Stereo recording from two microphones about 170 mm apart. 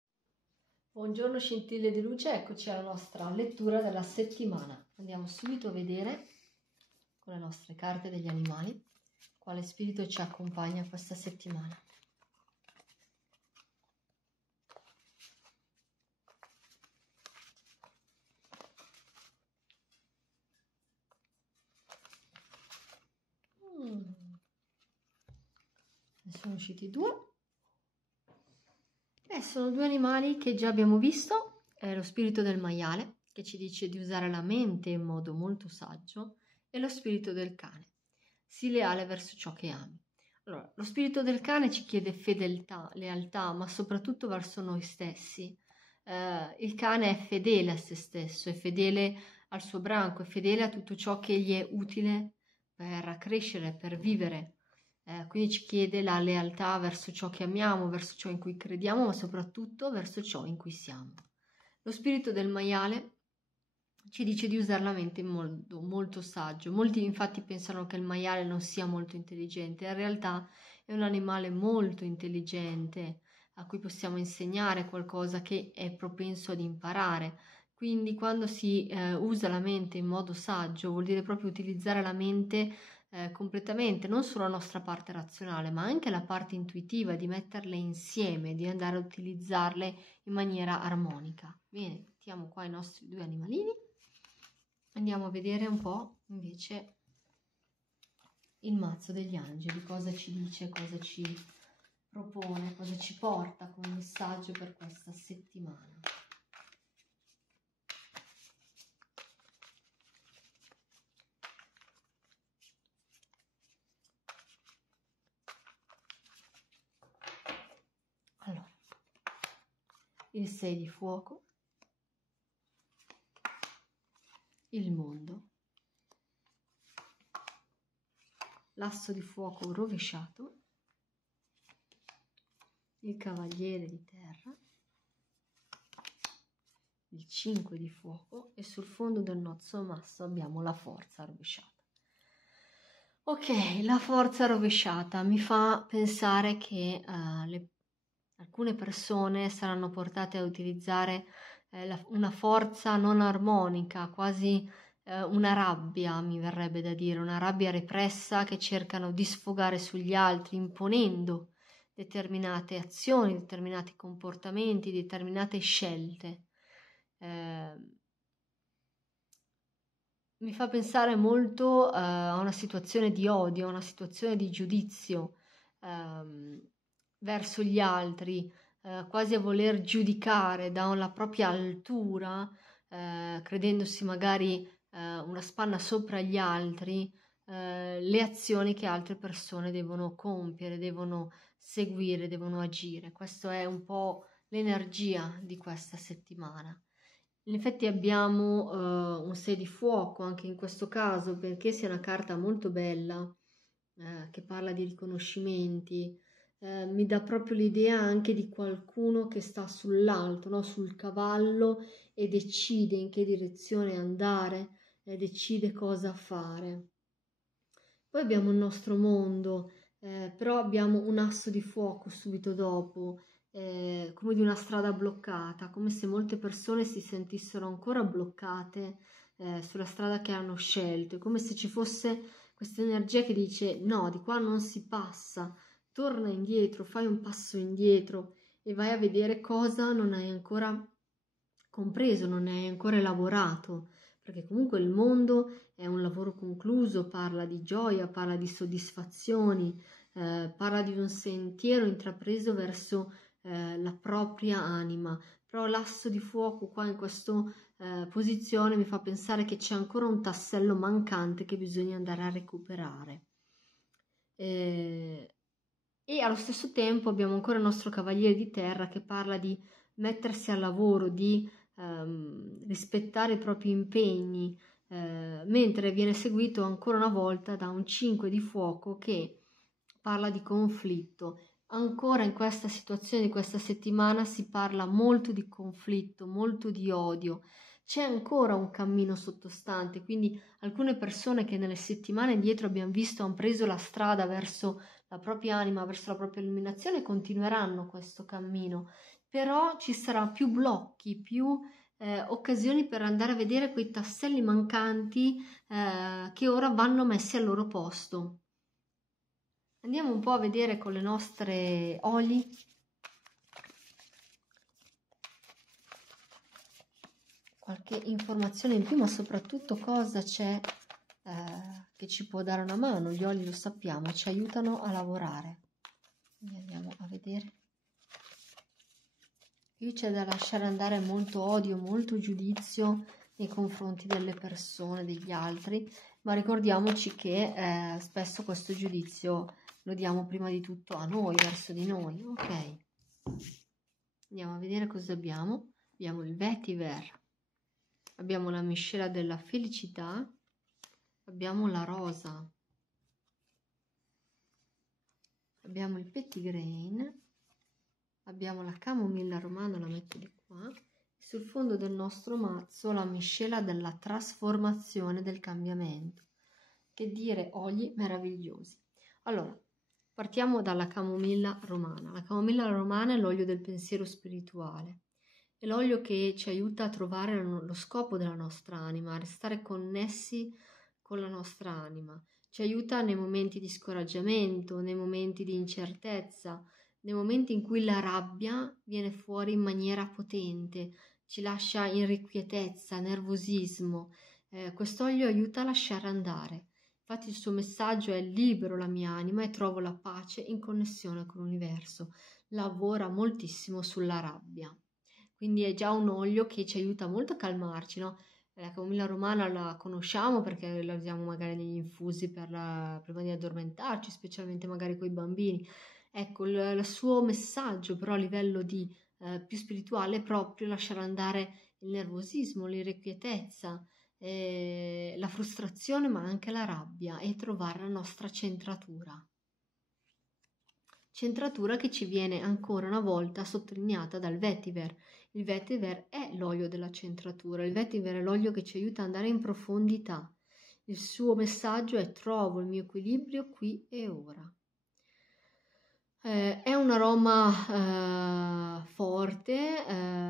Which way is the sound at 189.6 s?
5° right (ahead or behind).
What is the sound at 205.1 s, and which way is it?
Speech, 45° right (ahead or behind).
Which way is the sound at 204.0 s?
15° left (ahead or behind).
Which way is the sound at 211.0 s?
30° left (ahead or behind).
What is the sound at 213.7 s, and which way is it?
Speech, 20° left (ahead or behind).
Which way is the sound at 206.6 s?
15° left (ahead or behind).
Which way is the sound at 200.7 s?
15° left (ahead or behind).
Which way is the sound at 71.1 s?
Centre (ahead or behind).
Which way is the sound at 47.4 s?
5° right (ahead or behind).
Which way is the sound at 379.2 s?
Centre (ahead or behind).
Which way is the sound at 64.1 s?
5° right (ahead or behind).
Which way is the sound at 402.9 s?
Centre (ahead or behind).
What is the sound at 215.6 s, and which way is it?
Speech, 20° left (ahead or behind).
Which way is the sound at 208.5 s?
25° left (ahead or behind).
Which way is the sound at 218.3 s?
25° left (ahead or behind).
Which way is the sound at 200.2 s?
20° left (ahead or behind).